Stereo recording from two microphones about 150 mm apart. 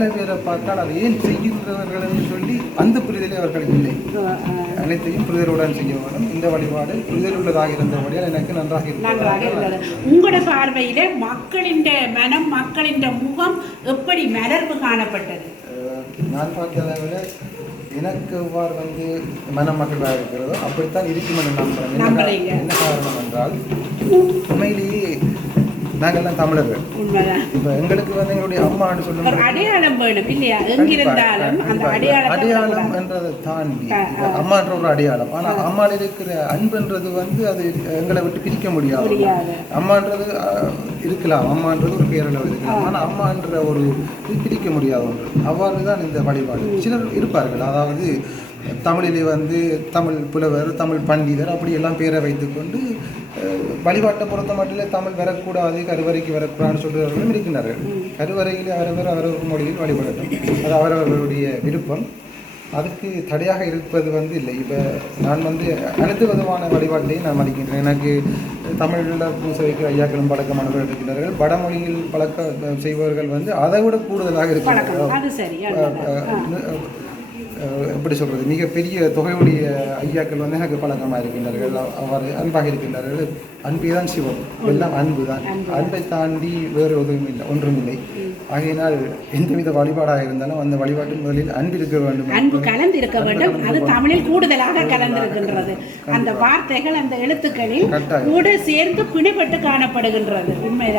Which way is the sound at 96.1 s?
60° right (ahead or behind).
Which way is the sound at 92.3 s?
80° right.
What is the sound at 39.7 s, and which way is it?
A man's voice, 10° right (ahead or behind).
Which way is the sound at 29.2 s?
65° right (ahead or behind).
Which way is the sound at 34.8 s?
10° left (ahead or behind).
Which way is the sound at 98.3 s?
50° right (ahead or behind).